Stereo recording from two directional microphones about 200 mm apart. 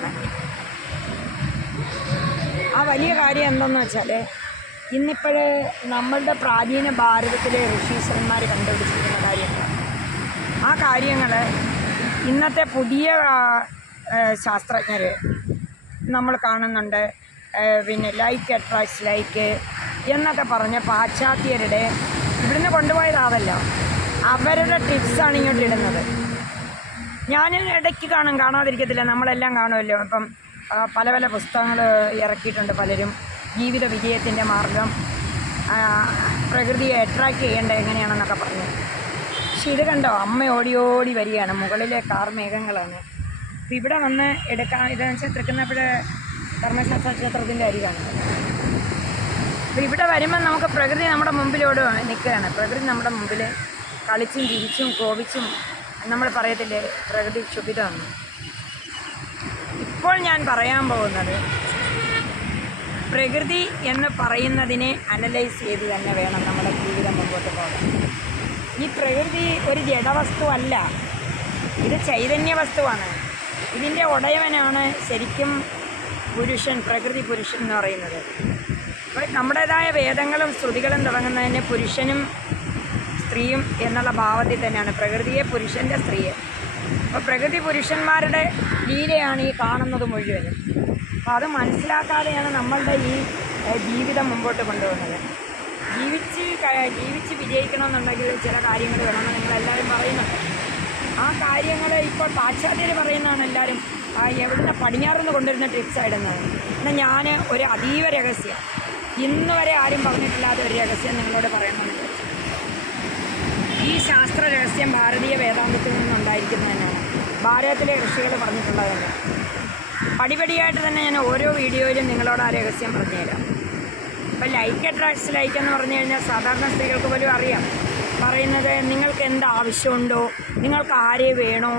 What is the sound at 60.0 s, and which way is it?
Speech, 15° left (ahead or behind).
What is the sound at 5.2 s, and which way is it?
Speech, 25° left (ahead or behind).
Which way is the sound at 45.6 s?
55° left (ahead or behind).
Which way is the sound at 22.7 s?
20° left (ahead or behind).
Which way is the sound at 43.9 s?
35° left (ahead or behind).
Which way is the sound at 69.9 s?
25° left (ahead or behind).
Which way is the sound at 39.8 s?
20° left (ahead or behind).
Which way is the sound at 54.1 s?
15° left (ahead or behind).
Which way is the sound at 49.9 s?
10° left (ahead or behind).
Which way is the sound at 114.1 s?
45° left (ahead or behind).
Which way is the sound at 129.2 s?
25° left (ahead or behind).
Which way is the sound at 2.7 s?
30° left (ahead or behind).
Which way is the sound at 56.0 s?
15° left (ahead or behind).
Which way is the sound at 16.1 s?
20° left (ahead or behind).